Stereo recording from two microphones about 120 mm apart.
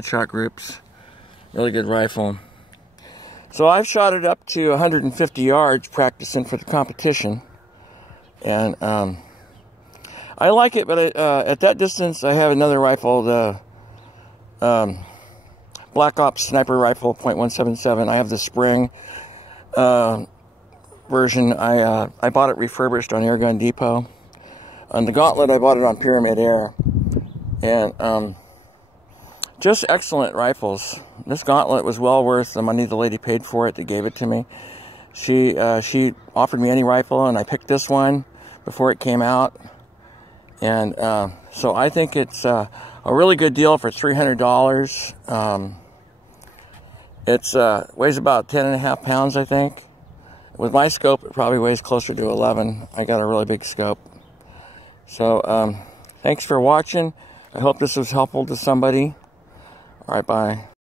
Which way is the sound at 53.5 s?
75° left (ahead or behind).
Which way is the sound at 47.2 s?
55° left (ahead or behind).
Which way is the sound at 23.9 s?
35° left (ahead or behind).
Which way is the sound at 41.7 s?
60° left (ahead or behind).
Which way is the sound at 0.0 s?
25° left (ahead or behind).